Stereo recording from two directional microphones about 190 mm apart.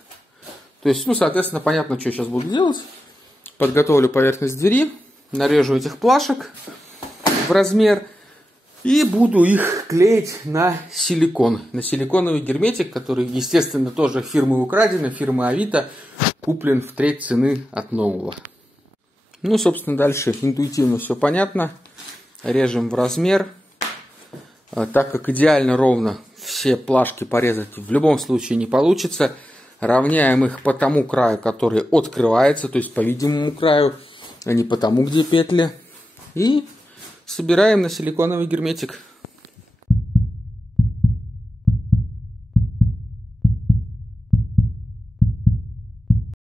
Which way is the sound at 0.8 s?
5° left (ahead or behind).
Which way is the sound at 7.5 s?
Centre (ahead or behind).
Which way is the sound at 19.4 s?
Centre (ahead or behind).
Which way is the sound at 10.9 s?
Centre (ahead or behind).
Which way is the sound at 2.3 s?
25° left (ahead or behind).